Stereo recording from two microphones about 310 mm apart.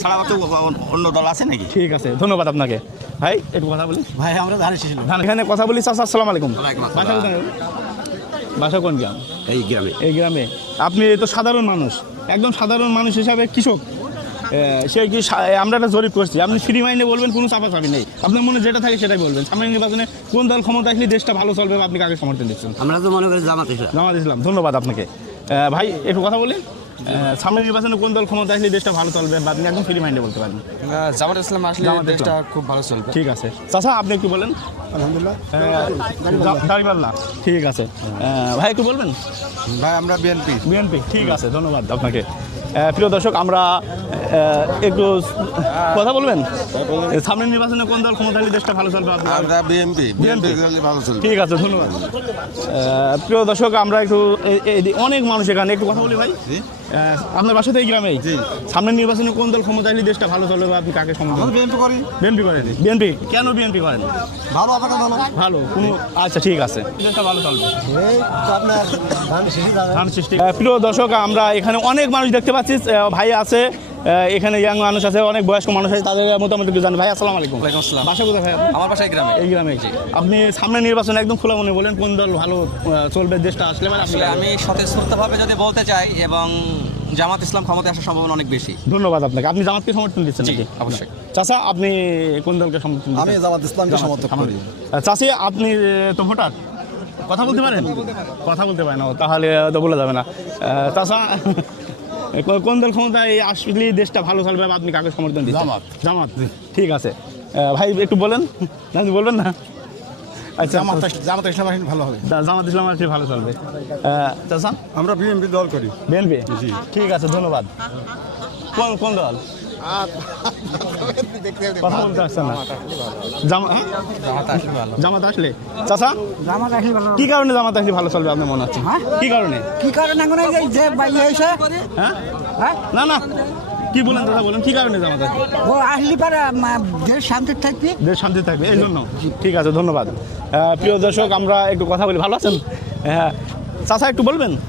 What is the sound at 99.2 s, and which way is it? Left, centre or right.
A man's voice, centre.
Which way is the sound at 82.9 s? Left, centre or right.
Left.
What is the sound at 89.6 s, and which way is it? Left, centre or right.
A man's voice, centre.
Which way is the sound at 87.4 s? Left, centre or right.
Right.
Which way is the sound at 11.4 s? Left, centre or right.
Left.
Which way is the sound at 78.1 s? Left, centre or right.
Left.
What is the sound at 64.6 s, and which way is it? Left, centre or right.
A man's voice, right.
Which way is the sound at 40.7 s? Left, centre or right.
Left.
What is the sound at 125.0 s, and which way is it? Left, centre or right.
A man's voice, left.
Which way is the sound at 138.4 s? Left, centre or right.
Left.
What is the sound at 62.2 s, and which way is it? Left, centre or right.
Speech, left.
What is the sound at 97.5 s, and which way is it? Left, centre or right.
Speech, left.